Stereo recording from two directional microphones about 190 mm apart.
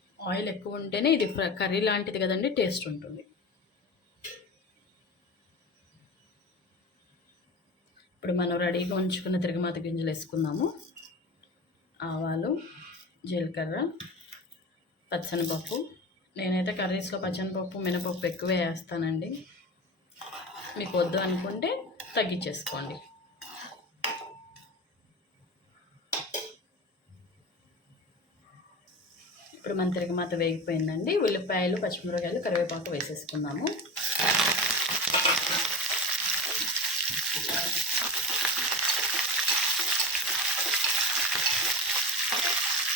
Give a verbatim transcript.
Oil ఎక్కువ ఉంటేనే ఇది కర్రీ లాంటిది కదండి, టేస్ట్ ఉంటుంది. ఇప్పుడు మనం రెడీగా ఉంచుకున్న తిరగమాత గింజలు వేసుకుందాము. ఆవాలు, జీలకర్ర, పచ్చనిపప్పు. నేనైతే కర్రీస్లో పచ్చనిపప్పు, మినపప్పు ఎక్కువే వేస్తానండి. మీకు వద్దు అనుకుంటే తగ్గించేసుకోండి. ఇప్పుడు మన తిరగమాత వేగిపోయిందండి. ఉల్లిపాయలు, పచ్చిమిరపకాయలు, కరివేపాకు వేసేసుకున్నాము.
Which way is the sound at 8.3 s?
60° left (ahead or behind).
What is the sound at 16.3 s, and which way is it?
A woman's voice, 60° left (ahead or behind).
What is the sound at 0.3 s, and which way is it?
A woman's voice, 60° left (ahead or behind).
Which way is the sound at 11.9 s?
60° left (ahead or behind).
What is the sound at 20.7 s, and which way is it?
A woman's voice, 60° left (ahead or behind).